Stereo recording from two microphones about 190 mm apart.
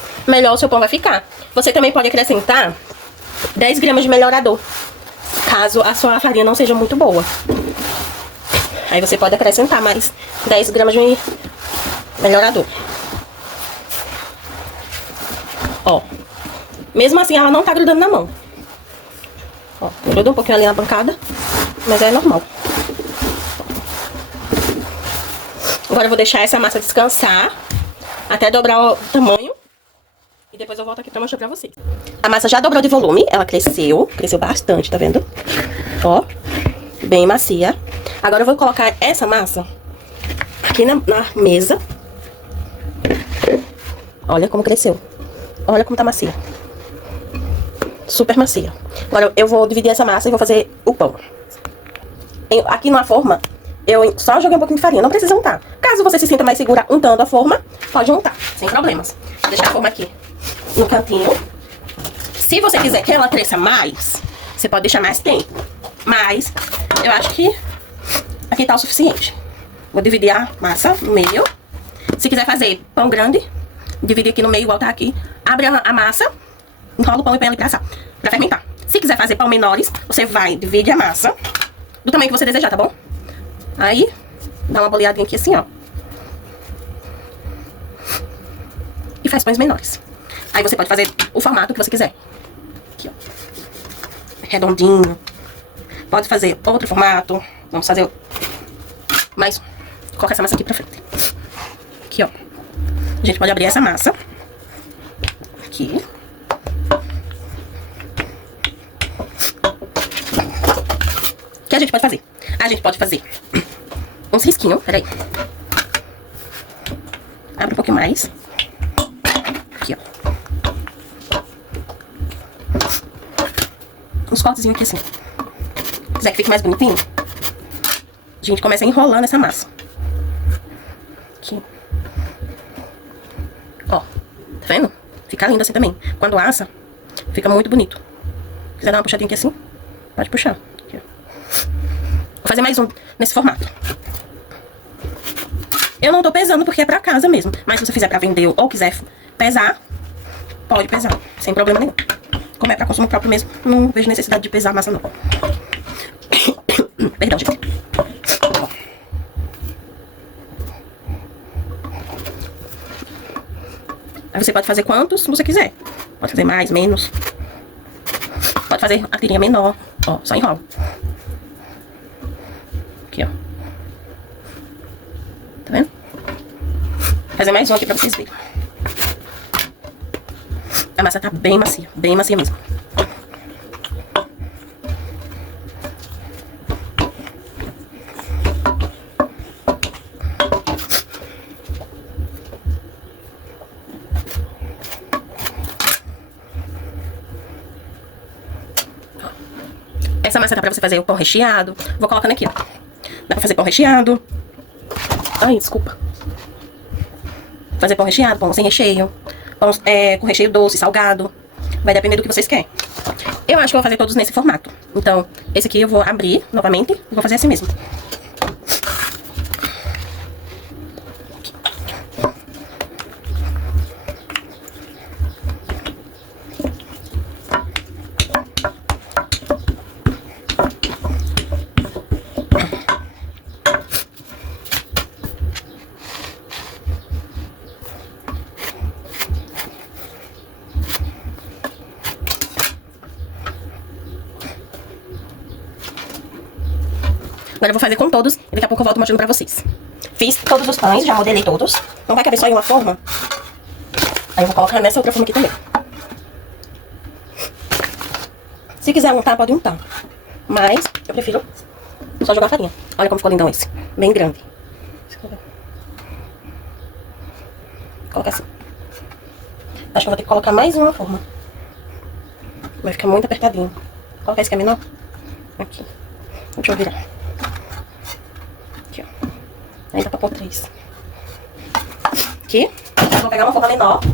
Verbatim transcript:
melhor o seu pão vai ficar. Você também pode acrescentar dez gramas de melhorador, caso a sua farinha não seja muito boa. Aí você pode acrescentar mais dez gramas de melhorador. Ó, mesmo assim ela não tá grudando na mão. Ó, gruda um pouquinho ali na bancada, mas é normal. Agora eu vou deixar essa massa descansar até dobrar o tamanho. E depois eu volto aqui pra mostrar pra vocês. A massa já dobrou de volume, ela cresceu, cresceu bastante, tá vendo? Ó, bem macia. Agora eu vou colocar essa massa aqui na, na mesa. Olha como cresceu. Olha como tá macia. Super macia. Agora eu vou dividir essa massa e vou fazer o pão. Eu, aqui na forma, eu só joguei um pouquinho de farinha, não precisa untar. Caso você se sinta mais segura untando a forma, pode untar, sem problemas. Vou deixar a forma aqui no cantinho. Se você quiser que ela cresça mais, você pode deixar mais tempo. Mas eu acho que aqui tá o suficiente. Vou dividir a massa no meio. Se quiser fazer pão grande, dividir aqui no meio, igual tá aqui. Abre a massa, enrola o pão e põe ali pra assar, pra fermentar. Se quiser fazer pão menores, você vai, divide a massa do tamanho que você desejar, tá bom? Aí, dá uma boleadinha aqui assim, ó. E faz pães menores. Aí você pode fazer o formato que você quiser. Aqui, ó. Redondinho. Pode fazer outro formato. Vamos fazer mais um. Coloca essa massa aqui pra frente. Aqui, ó. A gente pode abrir essa massa. Aqui. O que a gente pode fazer? A gente pode fazer uns risquinhos. Peraí. Abre um pouquinho mais. Aqui, ó. Uns cortezinhos aqui assim. Se quiser que fique mais bonitinho, a gente começa enrolando essa massa. Aqui. Ó. Tá vendo? Fica lindo assim também. Quando assa, fica muito bonito. Se quiser dar uma puxadinha aqui assim, pode puxar. Aqui, ó. Vou fazer mais um nesse formato. Eu não tô pesando porque é pra casa mesmo. Mas se você fizer pra vender ou quiser pesar, pode pesar, sem problema nenhum. Como é pra consumo próprio mesmo, não vejo necessidade de pesar a massa não. Perdão, gente. Aí você pode fazer quantos você quiser. Pode fazer mais, menos. Pode fazer a tirinha menor. Ó, só enrola. Aqui, ó. Tá vendo? Vou fazer mais um aqui pra vocês verem. A massa tá bem macia, bem macia mesmo. Essa massa dá pra você fazer o pão recheado. Vou colocando aqui, ó. Dá pra fazer pão recheado. Ai, desculpa. Fazer pão recheado, pão sem recheio. Pão é, com recheio doce, salgado. Vai depender do que vocês querem. Eu acho que eu vou fazer todos nesse formato. Então, esse aqui eu vou abrir novamente e vou fazer assim mesmo. Agora eu vou fazer com todos e daqui a pouco eu volto mostrando pra vocês. Fiz todos os pães, já modelei todos. Não vai caber só em uma forma. Aí eu vou colocar nessa outra forma aqui também. Se quiser untar, pode untar. Mas eu prefiro só jogar farinha. Olha como ficou lindão esse. Bem grande. Coloca assim. Acho que eu vou ter que colocar mais uma forma. Vai ficar muito apertadinho. Vou colocar esse que é menor. Aqui. Deixa eu virar. Aqui, ó. Aí dá pra pôr três. Aqui. Vou pegar uma forma menor.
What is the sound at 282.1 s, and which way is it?
Chopping, 50° left (ahead or behind).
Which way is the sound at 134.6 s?
60° left (ahead or behind).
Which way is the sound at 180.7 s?
65° left (ahead or behind).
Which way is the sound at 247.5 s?
55° left (ahead or behind).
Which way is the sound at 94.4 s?
60° left (ahead or behind).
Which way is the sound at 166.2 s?
60° left (ahead or behind).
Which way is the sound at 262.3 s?
25° left (ahead or behind).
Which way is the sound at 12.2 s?
20° left (ahead or behind).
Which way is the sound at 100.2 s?
65° left (ahead or behind).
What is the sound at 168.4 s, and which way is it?
Dog, 65° left (ahead or behind).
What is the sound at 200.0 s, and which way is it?
A woman's voice, 60° left (ahead or behind).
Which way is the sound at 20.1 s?
30° left (ahead or behind).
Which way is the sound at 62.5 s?
50° left (ahead or behind).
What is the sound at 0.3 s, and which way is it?
Speech, 25° left (ahead or behind).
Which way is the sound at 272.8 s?
45° left (ahead or behind).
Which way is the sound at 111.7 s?
50° left (ahead or behind).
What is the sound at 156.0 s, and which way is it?
Cough, 60° left (ahead or behind).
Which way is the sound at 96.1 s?
65° left (ahead or behind).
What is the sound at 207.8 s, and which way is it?
A woman's voice, 60° left (ahead or behind).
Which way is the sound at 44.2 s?
25° left (ahead or behind).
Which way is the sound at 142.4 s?
65° left (ahead or behind).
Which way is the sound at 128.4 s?
65° left (ahead or behind).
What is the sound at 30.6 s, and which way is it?
Speech, 35° left (ahead or behind).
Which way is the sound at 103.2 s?
65° left (ahead or behind).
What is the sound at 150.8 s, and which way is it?
Speech, 65° left (ahead or behind).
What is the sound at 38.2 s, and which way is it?
A woman's voice, 15° left (ahead or behind).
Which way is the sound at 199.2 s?
65° left (ahead or behind).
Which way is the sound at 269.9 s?
30° left (ahead or behind).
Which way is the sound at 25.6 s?
20° left (ahead or behind).